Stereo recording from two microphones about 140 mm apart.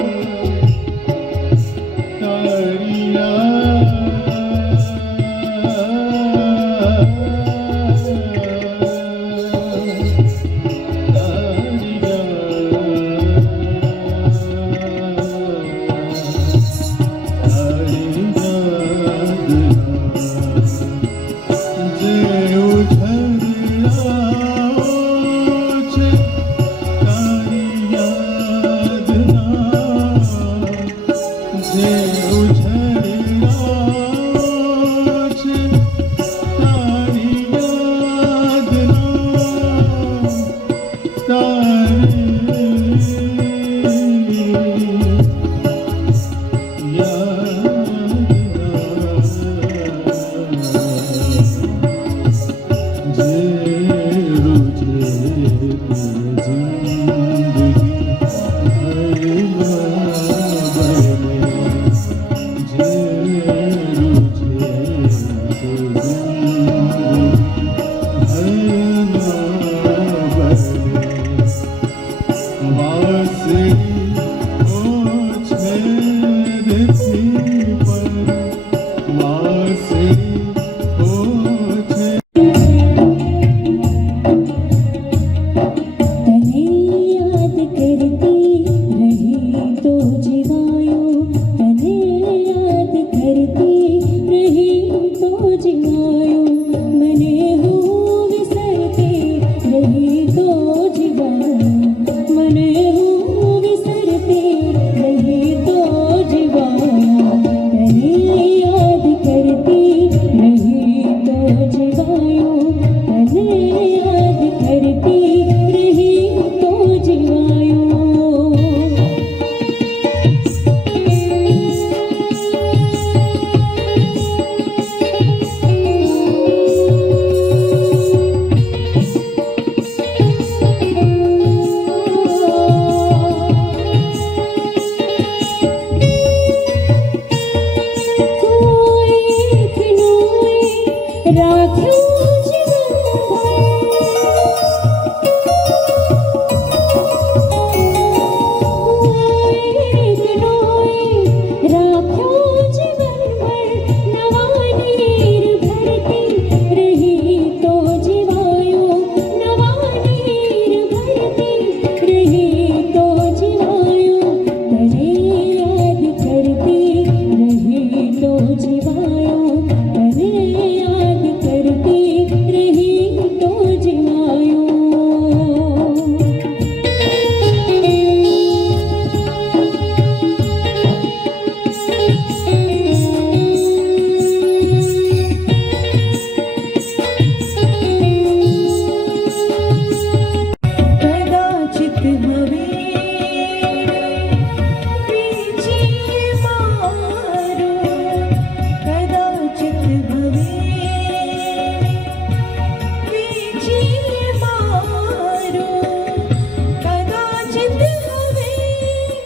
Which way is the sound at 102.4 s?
50° left (ahead or behind).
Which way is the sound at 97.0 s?
50° left (ahead or behind).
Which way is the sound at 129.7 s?
65° left (ahead or behind).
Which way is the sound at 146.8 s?
55° left (ahead or behind).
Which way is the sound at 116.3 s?
50° left (ahead or behind).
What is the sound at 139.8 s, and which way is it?
Music, 55° left (ahead or behind).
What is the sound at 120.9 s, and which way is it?
Music, 50° left (ahead or behind).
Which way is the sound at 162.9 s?
50° left (ahead or behind).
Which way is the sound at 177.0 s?
50° left (ahead or behind).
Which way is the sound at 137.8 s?
50° left (ahead or behind).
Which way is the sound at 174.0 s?
50° left (ahead or behind).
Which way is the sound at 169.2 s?
45° left (ahead or behind).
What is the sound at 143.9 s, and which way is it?
Music, 50° left (ahead or behind).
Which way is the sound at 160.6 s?
50° left (ahead or behind).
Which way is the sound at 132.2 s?
55° left (ahead or behind).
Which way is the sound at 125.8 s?
65° left (ahead or behind).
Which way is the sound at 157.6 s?
50° left (ahead or behind).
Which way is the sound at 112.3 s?
50° left (ahead or behind).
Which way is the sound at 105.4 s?
50° left (ahead or behind).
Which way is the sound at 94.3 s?
50° left (ahead or behind).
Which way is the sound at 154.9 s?
50° left (ahead or behind).